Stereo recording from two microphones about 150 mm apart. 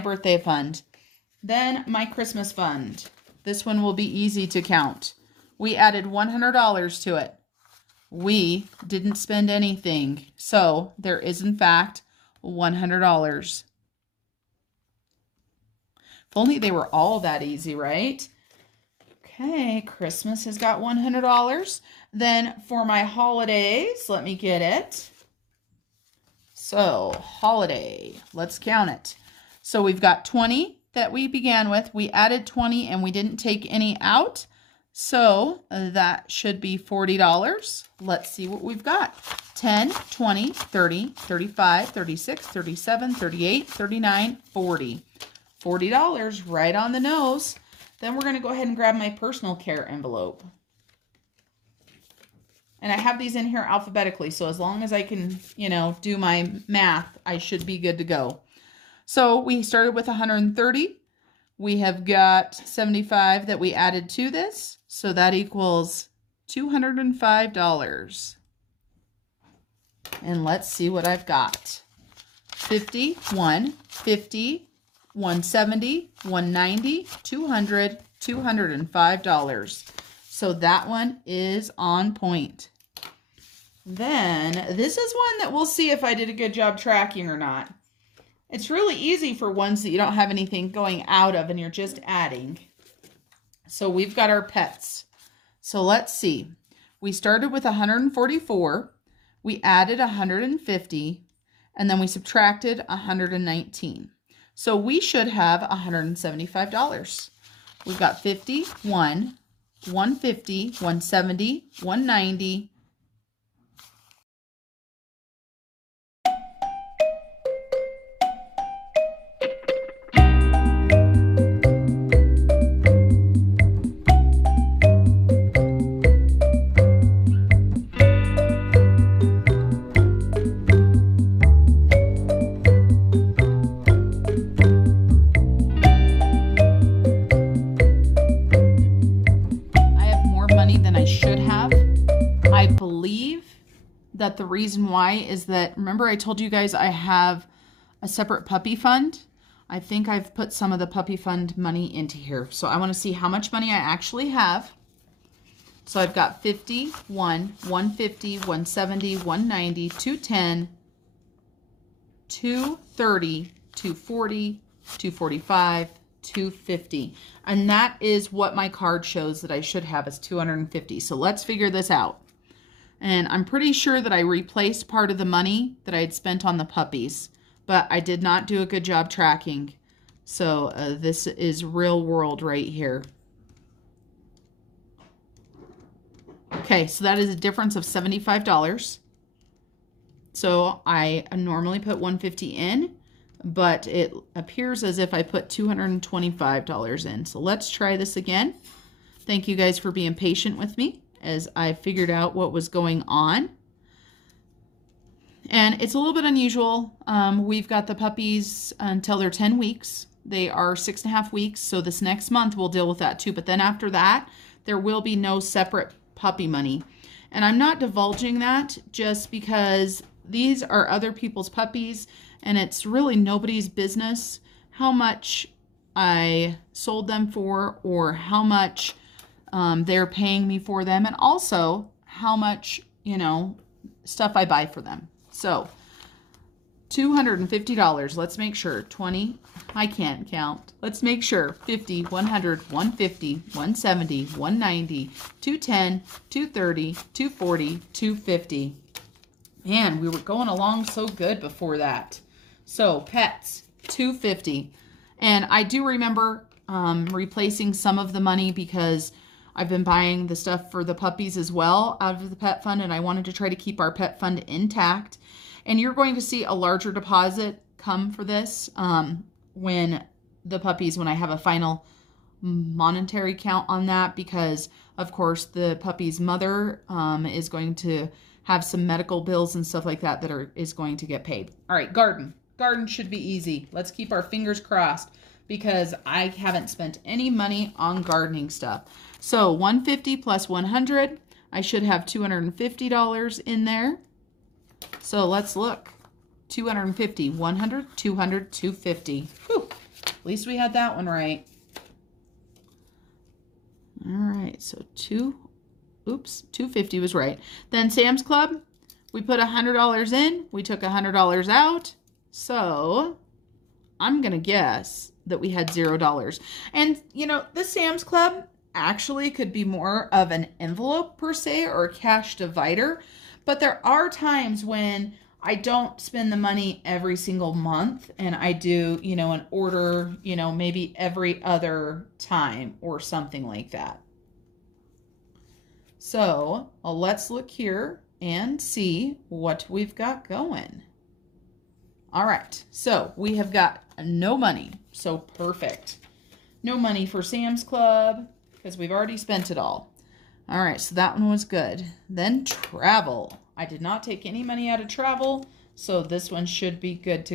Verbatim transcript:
birthday fund. Then my Christmas fund. This one will be easy to count. We added one hundred dollars to it. We didn't spend anything. So there is, in fact, one hundred dollars. If only they were all that easy, right? Okay, Christmas has got one hundred dollars. Then for my holidays, let me get it. So, holiday, let's count it. So we've got twenty that we began with. We added twenty and we didn't take any out. So that should be forty dollars. Let's see what we've got. ten, twenty, thirty, thirty-five, thirty-six, thirty-seven, thirty-eight, thirty-nine, forty. forty dollars right on the nose. Then we're going to go ahead and grab my personal care envelope. And I have these in here alphabetically, so as long as I can, you know, do my math, I should be good to go. So we started with one hundred thirty. We have got seventy-five that we added to this, so that equals two hundred five dollars. And let's see what I've got. fifty, one, fifty, one seventy, one ninety, two hundred, two hundred five dollars. So that one is on point. Then this is one that we'll see if I did a good job tracking or not. It's really easy for ones that you don't have anything going out of and you're just adding. So we've got our pets. So let's see. We started with one hundred forty-four. We added one hundred fifty. And then we subtracted one hundred nineteen. So we should have one hundred seventy-five dollars. We've got fifty, one, one fifty, one seventy, one ninety. That the reason why is that, remember I told you guys I have a separate puppy fund? I think I've put some of the puppy fund money into here. So I want to see how much money I actually have. So I've got fifty, one, one fifty, one seventy, one ninety, two ten, two thirty, two forty, two forty-five, two fifty. And that is what my card shows that I should have is two hundred fifty. So let's figure this out. And I'm pretty sure that I replaced part of the money that I had spent on the puppies, but I did not do a good job tracking. So uh, this is real world right here. Okay, so that is a difference of seventy-five dollars. So I normally put one hundred fifty dollars in, but it appears as if I put two hundred twenty-five dollars in. So let's try this again. Thank you guys for being patient with me as I figured out what was going on. And it's a little bit unusual. Um, we've got the puppies until they're ten weeks. They are six and a half weeks. So this next month we'll deal with that too. But then after that, there will be no separate puppy money. And I'm not divulging that just because these are other people's puppies and it's really nobody's business how much I sold them for or how much um, they're paying me for them, and also how much, you know, stuff I buy for them. So two hundred fifty dollars. Let's make sure. twenty. I can't count. Let's make sure. fifty, one hundred, one fifty, one seventy, one ninety, two ten, two thirty, two forty, two fifty. Man, we were going along so good before that. So pets, two fifty. And I do remember um, replacing some of the money because I've been buying the stuff for the puppies as well out of the pet fund, and I wanted to try to keep our pet fund intact. And you're going to see a larger deposit come for this um, when the puppies, when I have a final monetary count on that, because of course the puppy's mother um, is going to have some medical bills and stuff like that that are is going to get paid. All right, garden. Garden should be easy. Let's keep our fingers crossed because I haven't spent any money on gardening stuff. So one hundred fifty plus one hundred, I should have two hundred fifty dollars in there. So let's look. two hundred fifty, one hundred, two hundred, two hundred fifty. Whew. At least we had that one right. All right, so two, oops, two hundred fifty was right. Then Sam's Club, we put one hundred dollars in, we took one hundred dollars out. So I'm going to guess that we had zero dollars. And, you know, the Sam's Club actually could be more of an envelope per se or a cash divider. But there are times when I don't spend the money every single month and I do, you know, an order, you know, maybe every other time or something like that. So well, let's look here and see what we've got going. All right, so we have got no money, so perfect. No money for Sam's Club because we've already spent it all. All right, so that one was good. Then travel. I did not take any money out of travel, so this one should be good to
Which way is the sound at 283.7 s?
65° left (ahead or behind).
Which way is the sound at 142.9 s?
40° left (ahead or behind).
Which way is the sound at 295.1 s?
30° left (ahead or behind).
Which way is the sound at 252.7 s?
55° left (ahead or behind).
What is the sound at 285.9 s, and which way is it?
Speech, 60° left (ahead or behind).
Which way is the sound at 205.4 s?
40° left (ahead or behind).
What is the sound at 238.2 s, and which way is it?
A woman's voice, 25° left (ahead or behind).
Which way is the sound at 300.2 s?
55° left (ahead or behind).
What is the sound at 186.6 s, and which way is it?
Speech, 40° left (ahead or behind).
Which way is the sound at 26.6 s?
30° left (ahead or behind).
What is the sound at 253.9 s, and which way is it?
A woman's voice, 35° left (ahead or behind).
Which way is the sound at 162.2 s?
25° left (ahead or behind).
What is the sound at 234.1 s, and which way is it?
A woman's voice, 25° left (ahead or behind).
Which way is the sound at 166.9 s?
40° left (ahead or behind).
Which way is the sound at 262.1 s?
30° left (ahead or behind).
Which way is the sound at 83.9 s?
30° left (ahead or behind).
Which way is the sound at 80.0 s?
45° left (ahead or behind).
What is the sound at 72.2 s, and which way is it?
Speech, 25° left (ahead or behind).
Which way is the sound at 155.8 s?
25° left (ahead or behind).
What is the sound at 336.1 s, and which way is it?
Speech, 40° left (ahead or behind).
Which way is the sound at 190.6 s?
45° left (ahead or behind).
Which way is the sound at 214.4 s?
45° left (ahead or behind).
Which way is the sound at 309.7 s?
35° left (ahead or behind).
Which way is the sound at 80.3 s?
30° left (ahead or behind).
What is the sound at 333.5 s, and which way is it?
Speech, 35° left (ahead or behind).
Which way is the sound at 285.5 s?
60° left (ahead or behind).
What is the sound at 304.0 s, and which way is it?
Speech, 40° left (ahead or behind).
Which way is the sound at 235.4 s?
30° left (ahead or behind).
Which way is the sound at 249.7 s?
35° left (ahead or behind).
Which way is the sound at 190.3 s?
45° left (ahead or behind).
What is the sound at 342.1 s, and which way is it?
Speech, 35° left (ahead or behind).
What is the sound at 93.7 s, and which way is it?
Speech, 40° left (ahead or behind).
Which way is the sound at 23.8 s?
55° left (ahead or behind).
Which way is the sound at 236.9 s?
25° left (ahead or behind).